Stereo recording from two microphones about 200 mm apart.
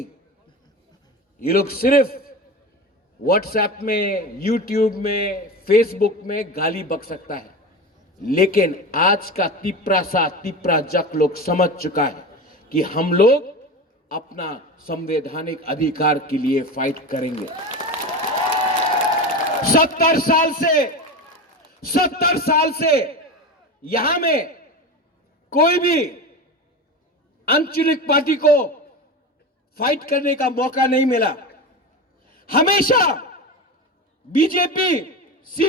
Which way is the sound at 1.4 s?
50° left (ahead or behind).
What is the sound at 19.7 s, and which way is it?
A man's voice, 45° left (ahead or behind).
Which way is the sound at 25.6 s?
50° left (ahead or behind).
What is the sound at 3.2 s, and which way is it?
A man's voice, 50° left (ahead or behind).